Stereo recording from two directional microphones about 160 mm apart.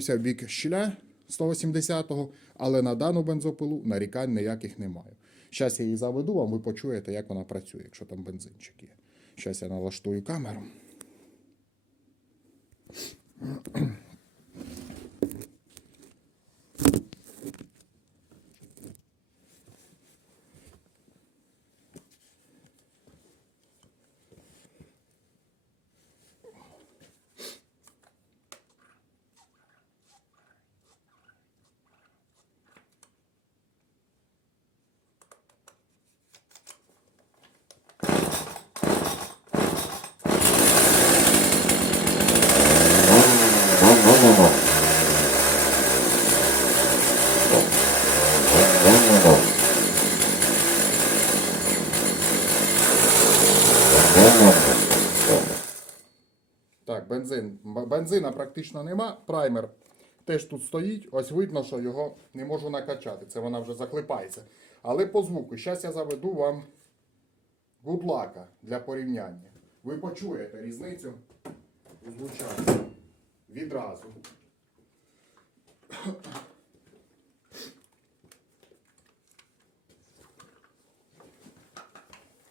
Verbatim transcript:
вік щля сто вісімдесятого, але на дану бензопилу нарікань ніяких немає. Зараз я її заведу, а ви почуєте, як вона працює, якщо там бензинчик є. Зараз я налаштую камеру. Так, бензин. Бензина практично нема. Праймер теж тут стоїть. Ось видно, що його не можу накачати. Це вона вже захлипається. Але по звуку. Зараз я заведу вам гудлака для порівняння. Ви почуєте різницю у звучанні відразу.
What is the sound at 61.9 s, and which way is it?
Speech, 25° left (ahead or behind).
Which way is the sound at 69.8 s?
5° left (ahead or behind).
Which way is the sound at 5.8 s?
25° left (ahead or behind).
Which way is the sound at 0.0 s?
Centre (ahead or behind).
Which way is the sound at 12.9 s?
30° left (ahead or behind).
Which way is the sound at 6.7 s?
Centre (ahead or behind).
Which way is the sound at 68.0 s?
20° left (ahead or behind).